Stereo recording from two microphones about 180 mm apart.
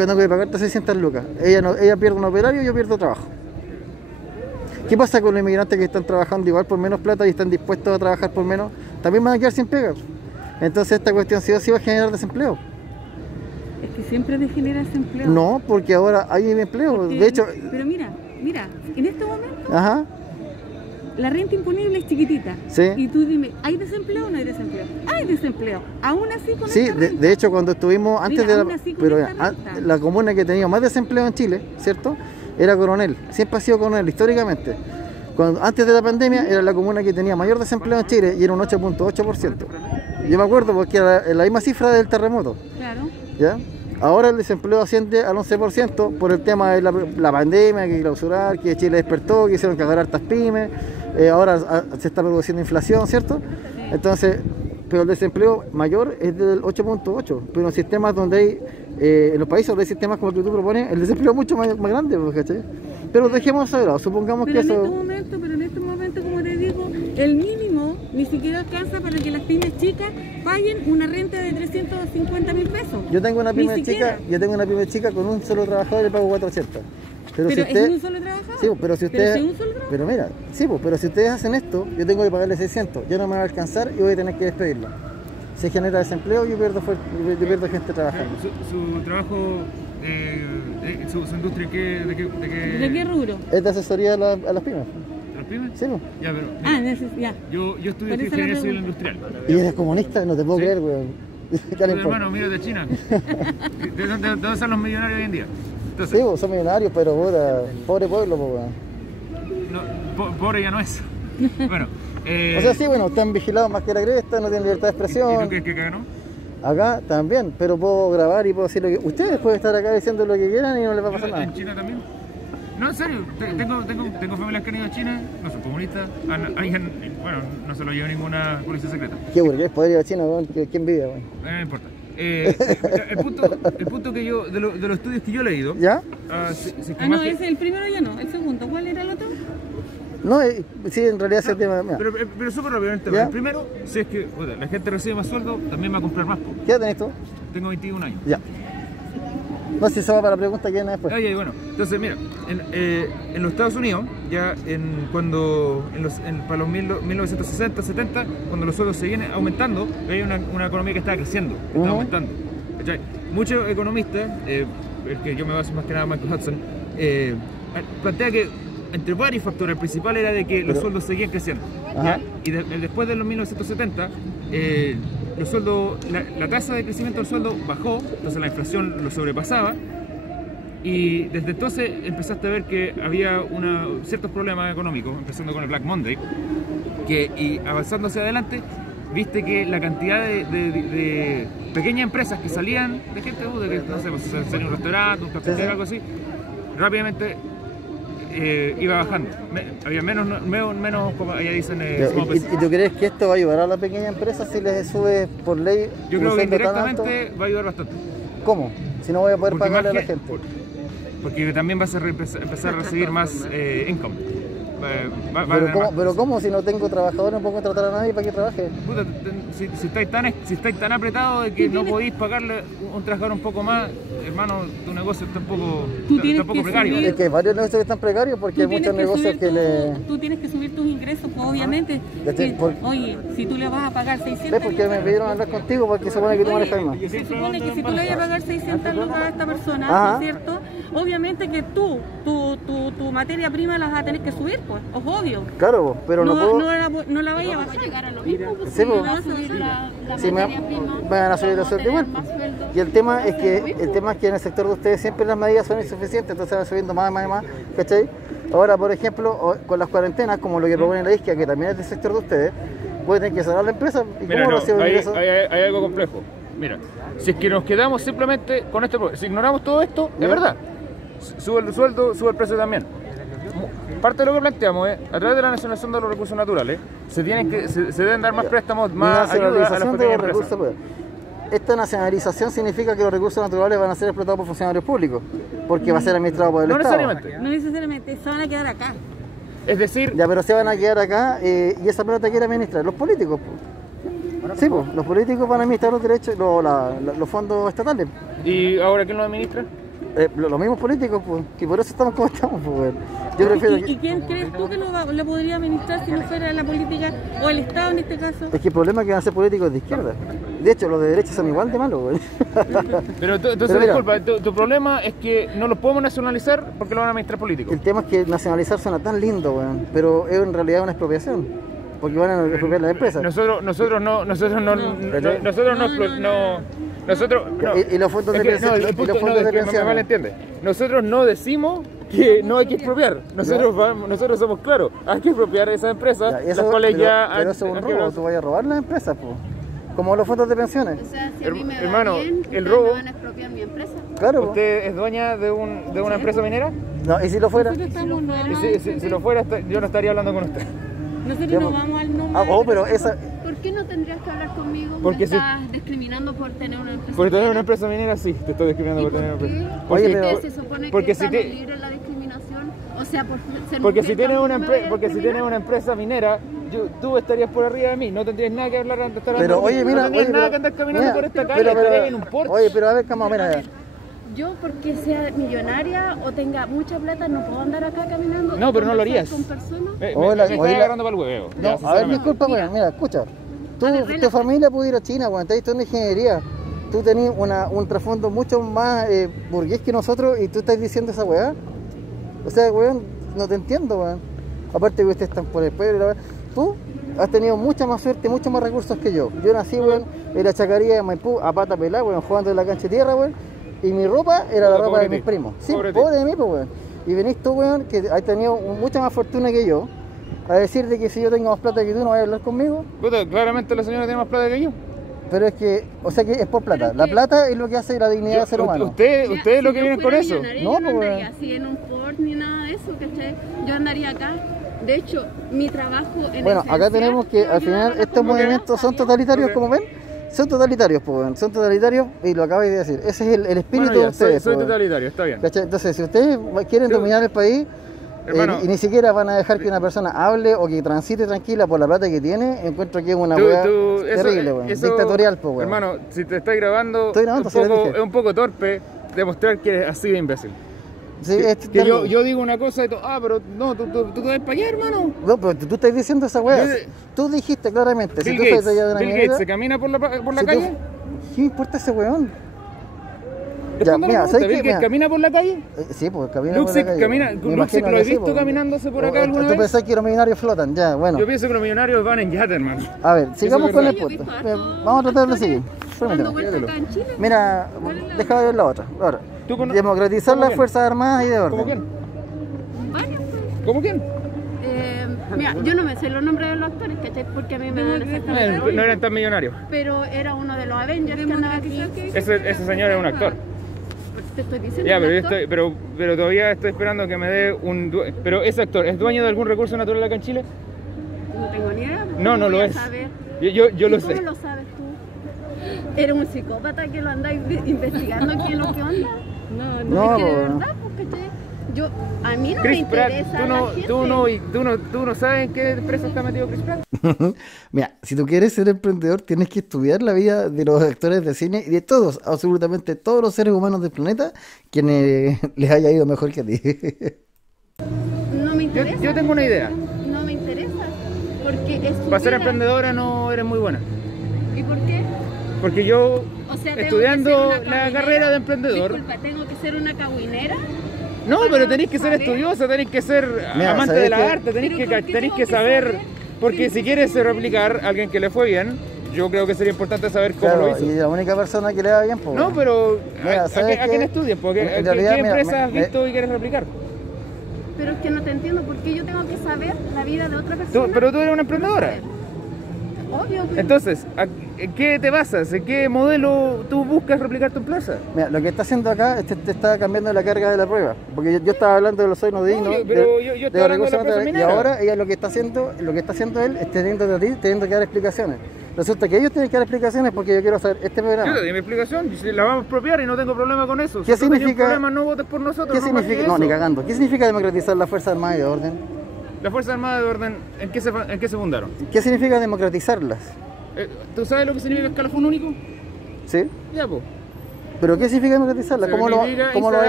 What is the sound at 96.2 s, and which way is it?
A man's voice, 60° left (ahead or behind).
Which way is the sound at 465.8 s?
Centre (ahead or behind).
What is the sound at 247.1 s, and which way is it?
Speech, 90° left.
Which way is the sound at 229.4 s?
25° left (ahead or behind).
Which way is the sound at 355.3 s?
55° left (ahead or behind).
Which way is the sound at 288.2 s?
90° left.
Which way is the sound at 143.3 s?
45° left (ahead or behind).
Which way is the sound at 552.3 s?
Centre (ahead or behind).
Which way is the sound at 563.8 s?
5° left (ahead or behind).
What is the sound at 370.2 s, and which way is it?
Speech, 40° left (ahead or behind).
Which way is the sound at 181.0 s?
50° left (ahead or behind).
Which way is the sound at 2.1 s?
10° right (ahead or behind).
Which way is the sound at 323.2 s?
25° left (ahead or behind).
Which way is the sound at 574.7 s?
50° left (ahead or behind).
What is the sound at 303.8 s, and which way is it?
A man's voice, 90° left.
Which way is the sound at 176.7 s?
45° left (ahead or behind).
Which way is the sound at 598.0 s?
15° left (ahead or behind).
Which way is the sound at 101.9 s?
65° left (ahead or behind).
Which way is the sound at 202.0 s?
15° left (ahead or behind).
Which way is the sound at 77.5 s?
65° left (ahead or behind).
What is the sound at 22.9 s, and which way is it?
A woman's voice, 75° left (ahead or behind).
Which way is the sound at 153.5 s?
40° left (ahead or behind).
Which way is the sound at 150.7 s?
25° left (ahead or behind).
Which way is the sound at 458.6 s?
20° left (ahead or behind).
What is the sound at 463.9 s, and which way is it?
A woman's voice, 10° right (ahead or behind).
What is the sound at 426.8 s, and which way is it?
Speech, 30° right (ahead or behind).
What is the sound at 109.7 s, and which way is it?
A man's voice, 45° left (ahead or behind).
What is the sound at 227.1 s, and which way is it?
Speech, 25° left (ahead or behind).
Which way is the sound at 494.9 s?
20° left (ahead or behind).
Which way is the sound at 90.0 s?
60° left (ahead or behind).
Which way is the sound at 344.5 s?
10° left (ahead or behind).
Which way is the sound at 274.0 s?
20° left (ahead or behind).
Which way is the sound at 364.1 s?
30° left (ahead or behind).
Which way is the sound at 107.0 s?
15° left (ahead or behind).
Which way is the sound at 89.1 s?
60° left (ahead or behind).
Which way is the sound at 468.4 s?
45° left (ahead or behind).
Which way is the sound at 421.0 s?
60° left (ahead or behind).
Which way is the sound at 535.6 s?
15° left (ahead or behind).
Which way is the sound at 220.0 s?
55° left (ahead or behind).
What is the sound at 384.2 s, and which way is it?
Speech, 20° right (ahead or behind).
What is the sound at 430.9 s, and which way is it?
Speech, 15° right (ahead or behind).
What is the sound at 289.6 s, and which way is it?
Speech, 25° left (ahead or behind).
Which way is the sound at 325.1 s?
10° left (ahead or behind).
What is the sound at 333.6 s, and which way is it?
Speech, 40° left (ahead or behind).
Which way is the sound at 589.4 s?
5° left (ahead or behind).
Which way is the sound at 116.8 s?
15° left (ahead or behind).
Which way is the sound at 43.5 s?
15° right (ahead or behind).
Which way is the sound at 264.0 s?
5° left (ahead or behind).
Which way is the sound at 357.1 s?
30° left (ahead or behind).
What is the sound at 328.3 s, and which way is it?
Speech, 25° left (ahead or behind).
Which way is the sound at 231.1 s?
65° left (ahead or behind).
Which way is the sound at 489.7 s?
55° left (ahead or behind).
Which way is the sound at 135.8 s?
10° left (ahead or behind).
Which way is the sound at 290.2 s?
10° left (ahead or behind).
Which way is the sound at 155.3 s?
40° left (ahead or behind).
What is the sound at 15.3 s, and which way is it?
Speech, 10° right (ahead or behind).